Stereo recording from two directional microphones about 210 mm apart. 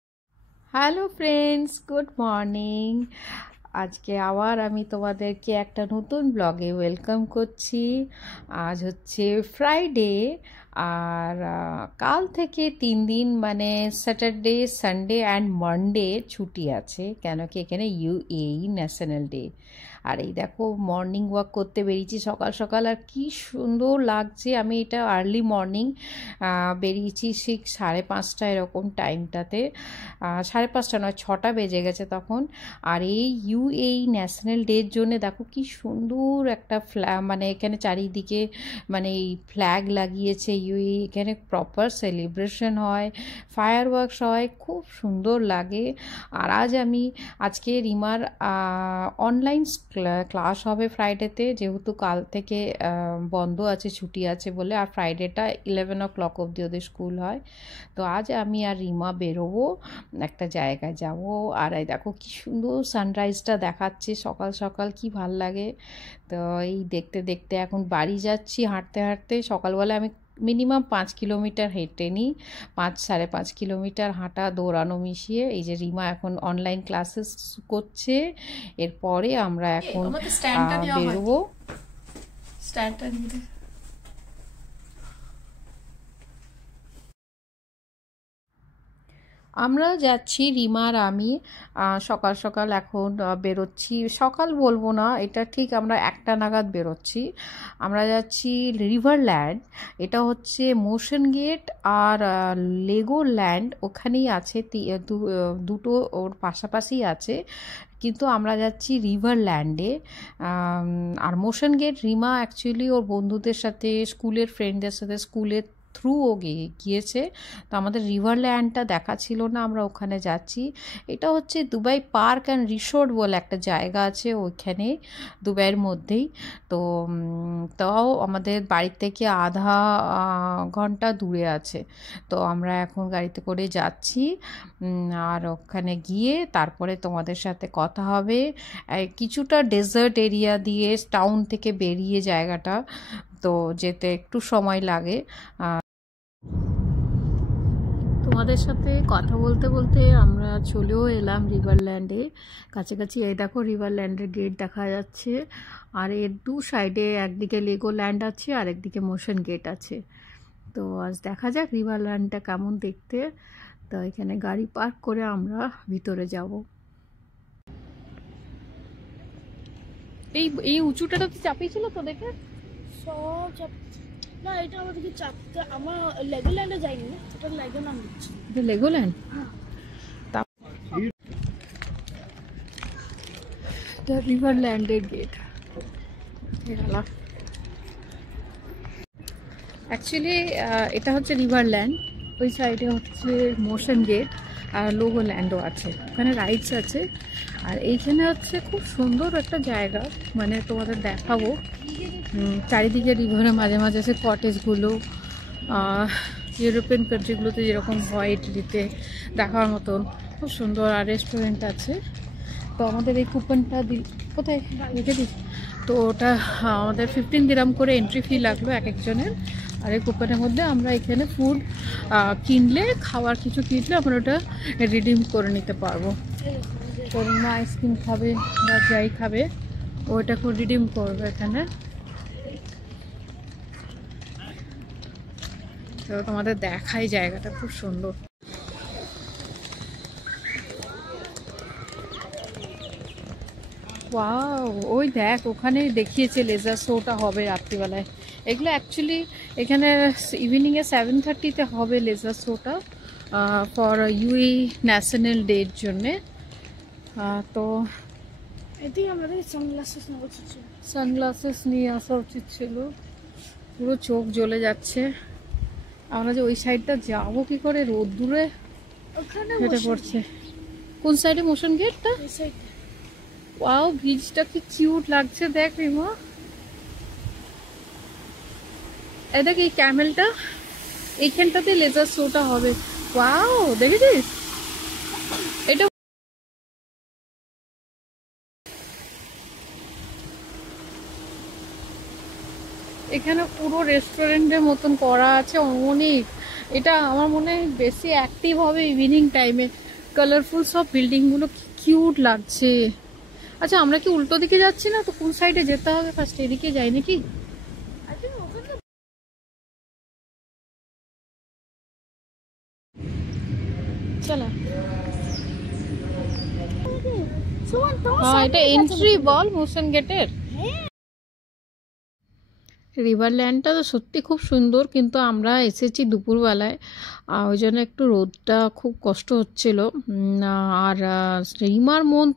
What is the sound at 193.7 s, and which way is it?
A woman's voice, 10° left (ahead or behind).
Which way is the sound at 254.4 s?
5° right (ahead or behind).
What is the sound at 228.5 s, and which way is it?
Speech, centre (ahead or behind).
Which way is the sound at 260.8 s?
25° right (ahead or behind).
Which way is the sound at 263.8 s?
15° right (ahead or behind).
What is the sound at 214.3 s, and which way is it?
Speech, 15° left (ahead or behind).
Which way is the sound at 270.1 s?
30° right (ahead or behind).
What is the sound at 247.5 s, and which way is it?
Speech, 30° right (ahead or behind).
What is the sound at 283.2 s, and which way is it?
Speech, 15° right (ahead or behind).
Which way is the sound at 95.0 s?
10° left (ahead or behind).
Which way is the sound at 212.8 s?
15° left (ahead or behind).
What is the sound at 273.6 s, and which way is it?
Speech, 25° right (ahead or behind).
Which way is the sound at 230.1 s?
10° right (ahead or behind).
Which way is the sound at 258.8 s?
60° left (ahead or behind).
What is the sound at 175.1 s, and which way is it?
Speech, 40° right (ahead or behind).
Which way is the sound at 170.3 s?
10° left (ahead or behind).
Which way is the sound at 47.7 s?
5° left (ahead or behind).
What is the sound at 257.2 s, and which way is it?
Speech, 15° right (ahead or behind).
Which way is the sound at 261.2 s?
20° right (ahead or behind).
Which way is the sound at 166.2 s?
10° left (ahead or behind).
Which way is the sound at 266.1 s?
20° right (ahead or behind).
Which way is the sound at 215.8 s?
Centre (ahead or behind).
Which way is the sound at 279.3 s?
15° right (ahead or behind).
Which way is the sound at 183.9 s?
15° left (ahead or behind).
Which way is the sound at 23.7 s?
5° left (ahead or behind).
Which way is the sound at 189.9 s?
Centre (ahead or behind).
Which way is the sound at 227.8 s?
15° left (ahead or behind).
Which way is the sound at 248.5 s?
Centre (ahead or behind).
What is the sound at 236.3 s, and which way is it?
Speech, centre (ahead or behind).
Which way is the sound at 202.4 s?
10° left (ahead or behind).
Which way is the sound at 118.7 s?
5° left (ahead or behind).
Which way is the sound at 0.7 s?
10° left (ahead or behind).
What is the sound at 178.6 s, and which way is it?
Speech, 30° right (ahead or behind).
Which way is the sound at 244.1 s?
10° right (ahead or behind).